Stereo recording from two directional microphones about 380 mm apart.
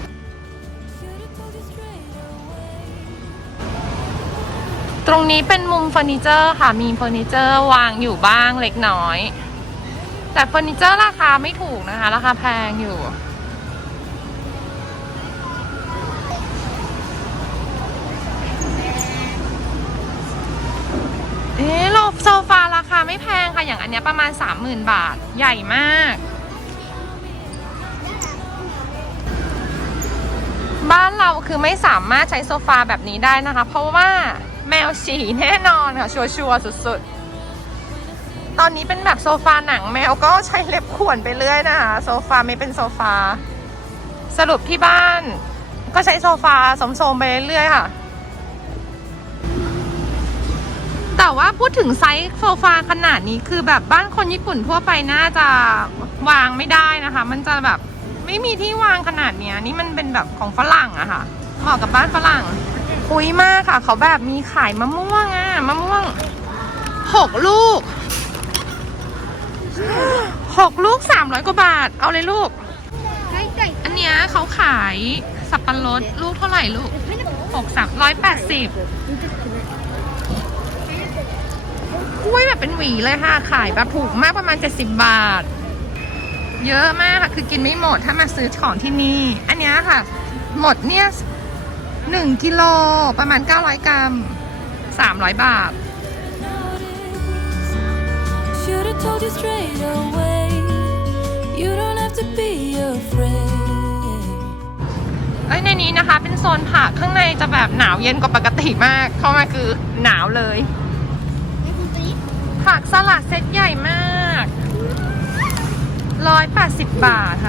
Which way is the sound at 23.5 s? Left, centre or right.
Centre.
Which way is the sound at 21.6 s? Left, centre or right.
Centre.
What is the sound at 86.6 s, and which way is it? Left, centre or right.
Speech, centre.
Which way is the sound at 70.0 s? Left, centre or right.
Centre.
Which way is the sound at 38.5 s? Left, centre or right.
Centre.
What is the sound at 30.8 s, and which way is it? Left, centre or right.
Speech, centre.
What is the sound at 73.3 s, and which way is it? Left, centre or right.
Vehicle, right.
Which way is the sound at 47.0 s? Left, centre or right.
Centre.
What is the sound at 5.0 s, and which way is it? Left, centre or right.
A woman's voice, centre.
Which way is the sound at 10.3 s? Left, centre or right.
Centre.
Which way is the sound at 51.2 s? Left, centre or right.
Centre.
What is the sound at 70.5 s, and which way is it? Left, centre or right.
Speech, centre.